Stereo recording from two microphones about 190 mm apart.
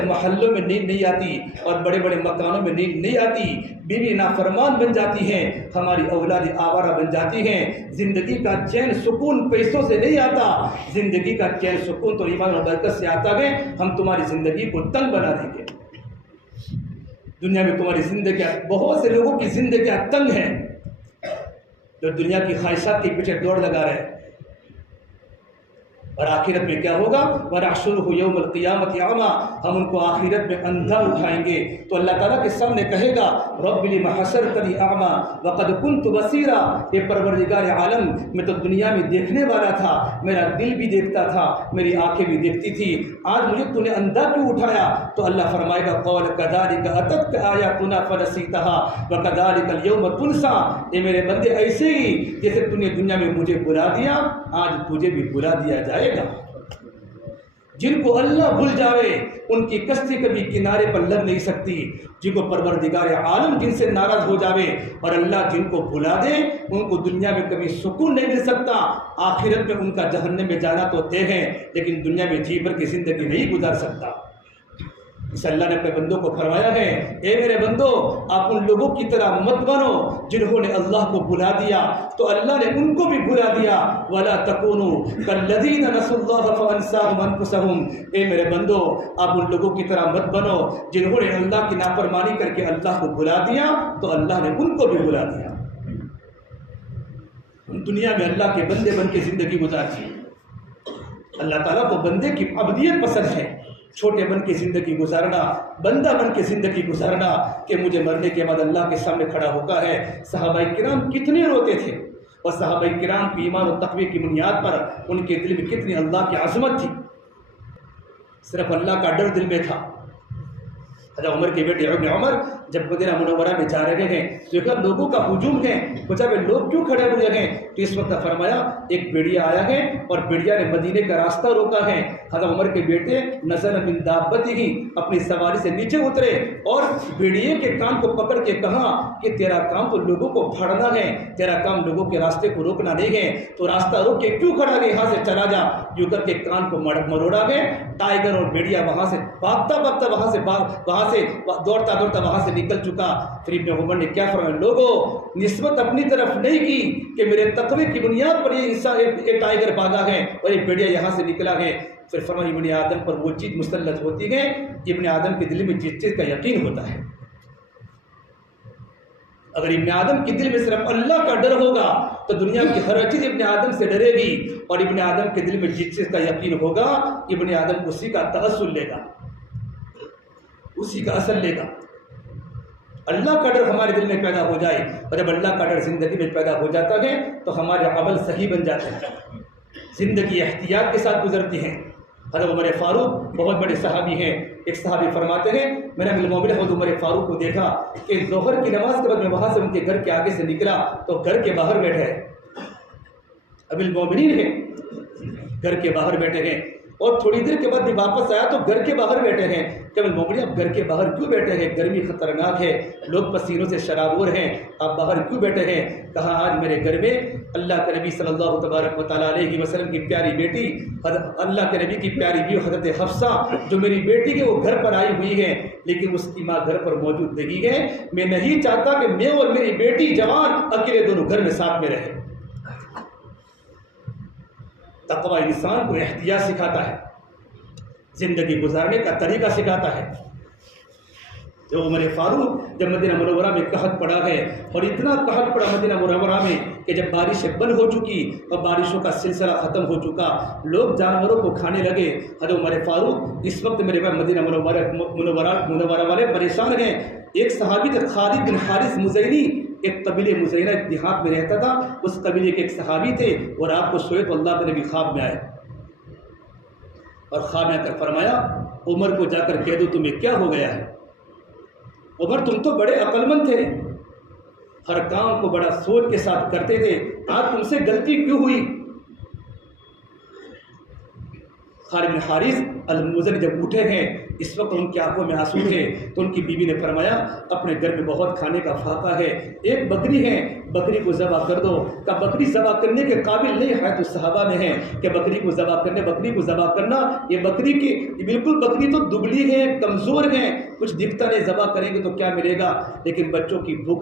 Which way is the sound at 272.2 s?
35° left (ahead or behind).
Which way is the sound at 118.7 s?
35° left (ahead or behind).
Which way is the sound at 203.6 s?
35° left (ahead or behind).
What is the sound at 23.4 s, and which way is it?
A man's voice, 35° left (ahead or behind).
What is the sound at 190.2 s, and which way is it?
A man's voice, 35° left (ahead or behind).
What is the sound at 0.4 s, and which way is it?
A man's voice, 35° left (ahead or behind).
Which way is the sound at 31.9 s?
35° left (ahead or behind).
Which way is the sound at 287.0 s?
40° left (ahead or behind).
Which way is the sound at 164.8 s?
35° left (ahead or behind).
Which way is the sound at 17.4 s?
35° left (ahead or behind).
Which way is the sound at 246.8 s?
30° left (ahead or behind).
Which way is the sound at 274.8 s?
35° left (ahead or behind).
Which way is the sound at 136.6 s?
35° left (ahead or behind).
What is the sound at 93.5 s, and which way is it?
A man's voice, 35° left (ahead or behind).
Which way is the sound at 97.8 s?
35° left (ahead or behind).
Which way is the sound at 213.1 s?
35° left (ahead or behind).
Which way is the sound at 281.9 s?
35° left (ahead or behind).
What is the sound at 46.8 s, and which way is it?
A man's voice, 35° left (ahead or behind).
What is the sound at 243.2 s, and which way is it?
A man's voice, 30° left (ahead or behind).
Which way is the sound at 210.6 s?
35° left (ahead or behind).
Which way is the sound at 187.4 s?
30° left (ahead or behind).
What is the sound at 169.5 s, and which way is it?
A man's voice, 35° left (ahead or behind).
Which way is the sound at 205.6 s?
35° left (ahead or behind).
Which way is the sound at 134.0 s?
35° left (ahead or behind).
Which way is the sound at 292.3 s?
35° left (ahead or behind).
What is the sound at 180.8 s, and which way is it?
A man's voice, 35° left (ahead or behind).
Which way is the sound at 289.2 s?
35° left (ahead or behind).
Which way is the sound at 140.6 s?
35° left (ahead or behind).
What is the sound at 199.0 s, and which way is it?
A man's voice, 30° left (ahead or behind).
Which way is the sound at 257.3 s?
30° left (ahead or behind).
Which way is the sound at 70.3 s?
35° left (ahead or behind).